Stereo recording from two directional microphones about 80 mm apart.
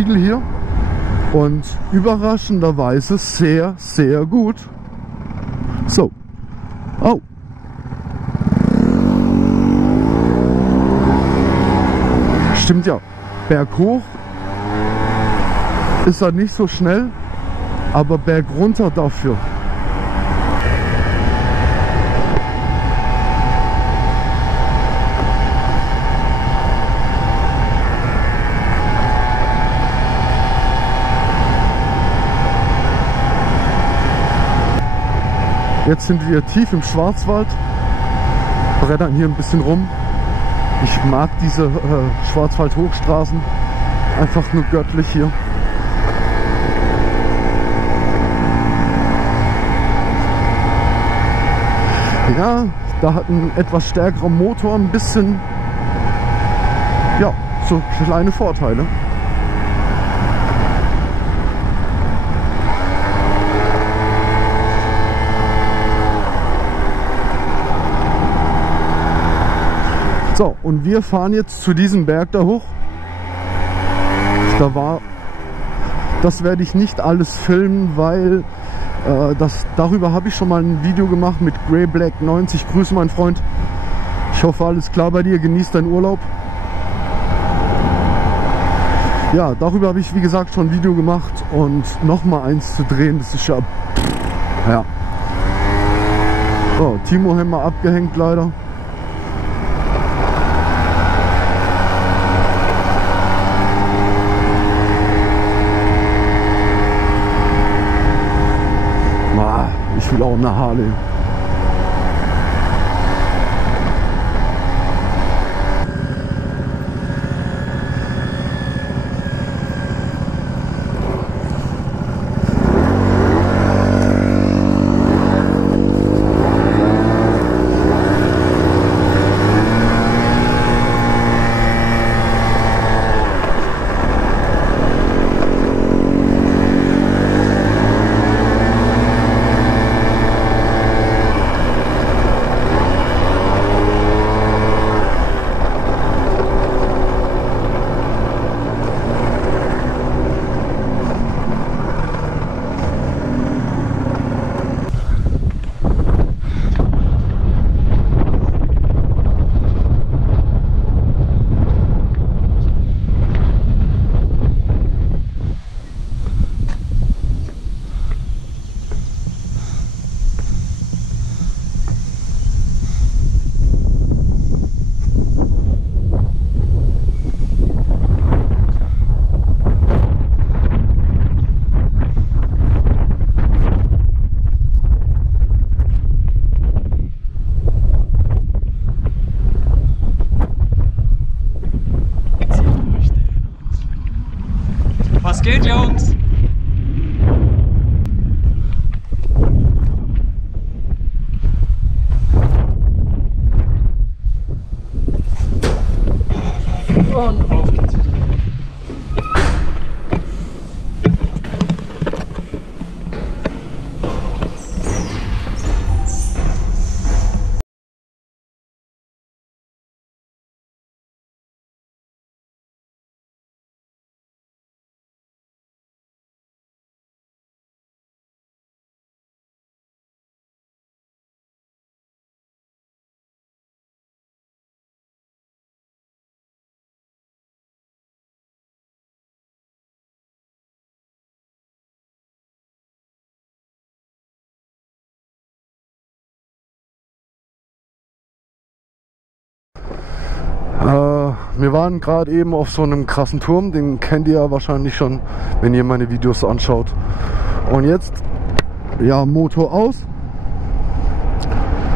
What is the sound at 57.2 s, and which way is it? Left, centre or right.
Speech, right.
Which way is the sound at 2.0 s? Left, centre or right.
Right.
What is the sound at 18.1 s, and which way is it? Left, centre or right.
Speech, right.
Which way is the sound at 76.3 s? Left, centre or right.
Right.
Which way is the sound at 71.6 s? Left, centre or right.
Right.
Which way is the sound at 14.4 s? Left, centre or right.
Left.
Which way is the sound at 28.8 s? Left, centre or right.
Left.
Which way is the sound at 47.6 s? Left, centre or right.
Left.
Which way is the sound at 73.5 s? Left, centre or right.
Left.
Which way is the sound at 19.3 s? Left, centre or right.
Left.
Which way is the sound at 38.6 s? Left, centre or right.
Left.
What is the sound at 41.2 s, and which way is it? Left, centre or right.
Speech, right.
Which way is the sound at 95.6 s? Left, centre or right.
Left.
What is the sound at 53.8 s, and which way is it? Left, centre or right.
Speech, right.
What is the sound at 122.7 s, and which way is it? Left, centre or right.
Vehicle, left.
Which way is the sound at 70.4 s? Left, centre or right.
Right.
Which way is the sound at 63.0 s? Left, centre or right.
Left.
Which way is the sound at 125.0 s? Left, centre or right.
Left.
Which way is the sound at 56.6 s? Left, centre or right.
Left.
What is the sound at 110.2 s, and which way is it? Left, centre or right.
A man's voice, right.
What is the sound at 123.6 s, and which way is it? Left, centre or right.
Vehicle, centre.